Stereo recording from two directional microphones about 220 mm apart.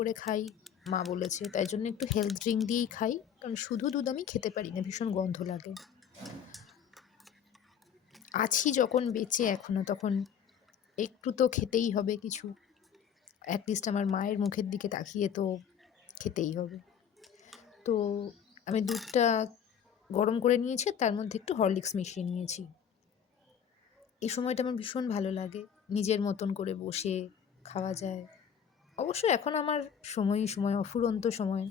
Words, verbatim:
করে খাই মা বলেছে, তাই জন্য একটু হেলথ ড্রিঙ্ক দিয়েই খাই, কারণ শুধু দুধ আমি খেতে পারি না, ভীষণ গন্ধ লাগে। আছি যখন বেঁচে এখনও, তখন একটু তো খেতেই হবে কিছু, অ্যাটলিস্ট আমার মায়ের মুখের দিকে তাকিয়ে তো খেতেই হবে। তো আমি দুধটা গরম করে নিয়েছি, তার মধ্যে একটু হরলিক্স মিশিয়ে নিয়েছি। এই সময়টা আমার ভীষণ ভালো লাগে, নিজের মতন করে বসে খাওয়া যায়। অবশ্য এখন আমার সময়ই সময়, অফুরন্ত সময়।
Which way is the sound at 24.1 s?
30° left (ahead or behind).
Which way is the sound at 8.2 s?
35° left (ahead or behind).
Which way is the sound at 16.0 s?
35° left (ahead or behind).